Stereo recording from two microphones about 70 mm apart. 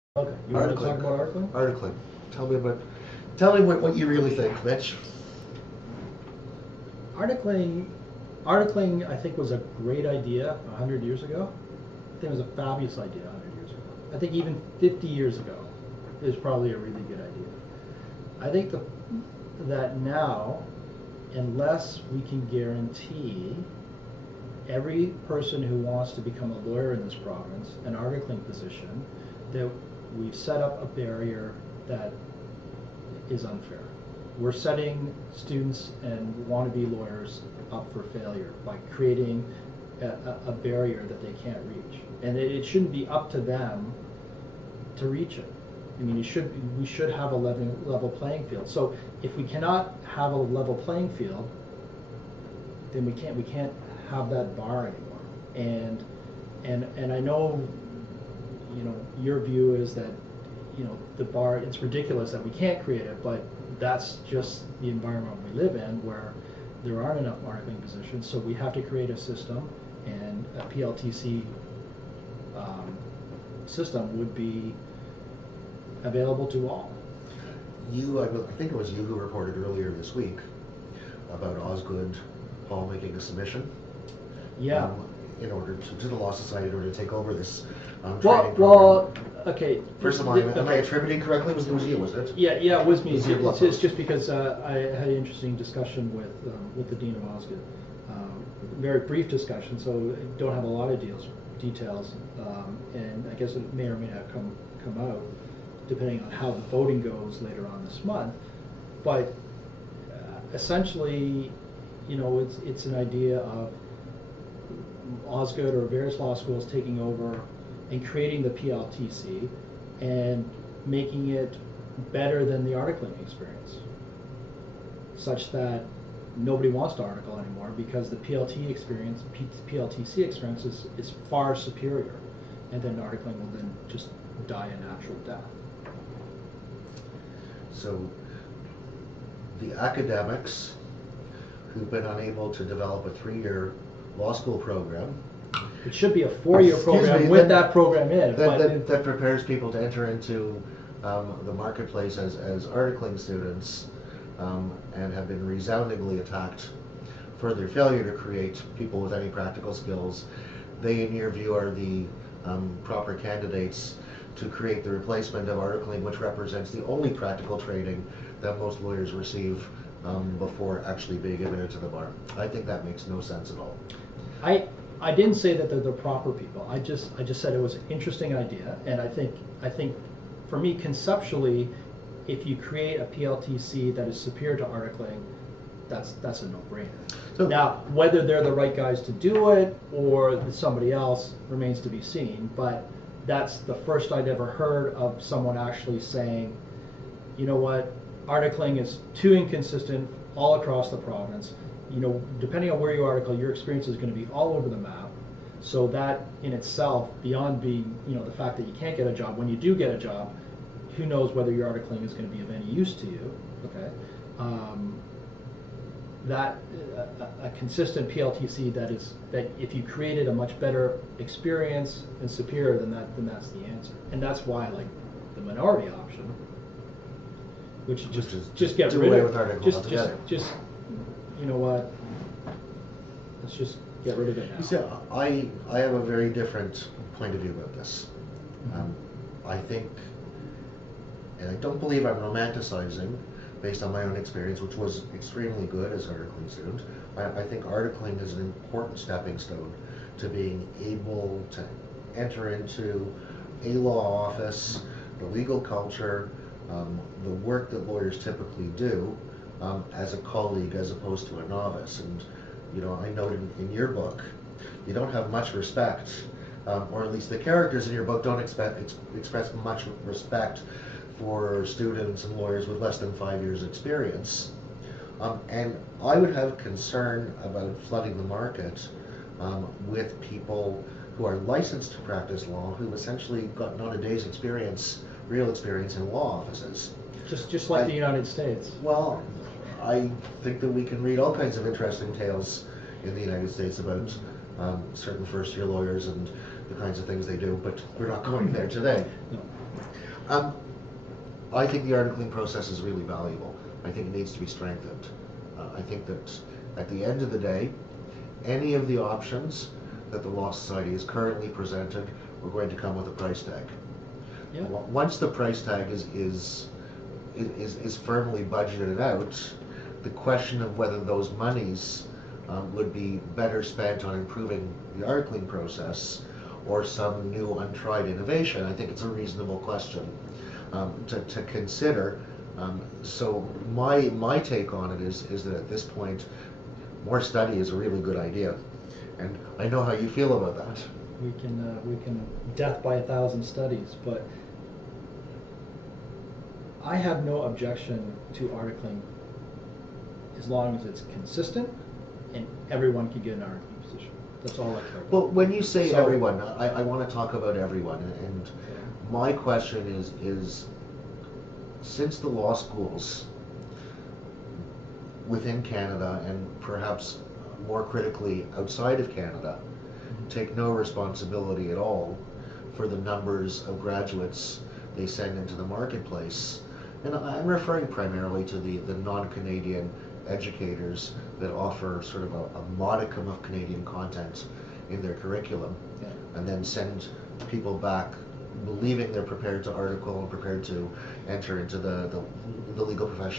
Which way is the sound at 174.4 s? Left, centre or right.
Centre.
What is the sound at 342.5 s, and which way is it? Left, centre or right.
Speech, centre.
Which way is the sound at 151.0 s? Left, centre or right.
Centre.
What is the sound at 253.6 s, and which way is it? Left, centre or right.
A man's voice, left.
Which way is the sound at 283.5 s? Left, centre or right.
Left.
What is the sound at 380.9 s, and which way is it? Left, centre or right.
A man's voice, centre.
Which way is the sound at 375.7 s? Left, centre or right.
Centre.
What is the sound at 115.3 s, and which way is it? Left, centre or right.
Speech, centre.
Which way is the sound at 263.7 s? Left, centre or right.
Left.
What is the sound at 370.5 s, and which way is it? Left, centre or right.
A man's voice, centre.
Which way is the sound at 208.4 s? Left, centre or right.
Centre.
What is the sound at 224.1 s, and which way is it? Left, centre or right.
Speech, right.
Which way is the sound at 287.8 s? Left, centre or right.
Centre.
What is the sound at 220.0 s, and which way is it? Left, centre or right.
Speech, centre.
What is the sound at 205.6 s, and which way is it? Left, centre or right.
Speech, right.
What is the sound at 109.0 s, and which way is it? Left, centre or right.
Speech, right.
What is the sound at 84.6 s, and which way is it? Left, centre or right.
Speech, centre.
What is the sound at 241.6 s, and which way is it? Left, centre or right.
A man's voice, left.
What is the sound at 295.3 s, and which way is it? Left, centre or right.
Speech, left.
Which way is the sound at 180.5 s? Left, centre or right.
Centre.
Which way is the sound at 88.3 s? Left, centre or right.
Centre.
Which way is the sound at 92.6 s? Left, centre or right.
Centre.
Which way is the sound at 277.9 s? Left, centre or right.
Centre.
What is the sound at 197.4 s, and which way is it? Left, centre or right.
Speech, right.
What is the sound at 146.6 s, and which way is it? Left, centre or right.
Speech, left.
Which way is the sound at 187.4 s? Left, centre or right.
Centre.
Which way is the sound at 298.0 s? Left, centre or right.
Left.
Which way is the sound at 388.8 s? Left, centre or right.
Centre.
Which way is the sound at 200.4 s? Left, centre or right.
Centre.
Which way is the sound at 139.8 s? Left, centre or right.
Left.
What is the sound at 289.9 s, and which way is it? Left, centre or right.
Speech, left.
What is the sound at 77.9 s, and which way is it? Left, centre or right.
A man's voice, left.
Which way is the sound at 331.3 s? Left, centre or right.
Centre.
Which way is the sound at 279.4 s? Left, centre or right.
Left.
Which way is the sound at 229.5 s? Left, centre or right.
Right.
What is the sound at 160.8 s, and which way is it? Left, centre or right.
A man's voice, centre.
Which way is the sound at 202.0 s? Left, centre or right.
Centre.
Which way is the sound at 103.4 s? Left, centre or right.
Right.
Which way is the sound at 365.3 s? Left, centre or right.
Centre.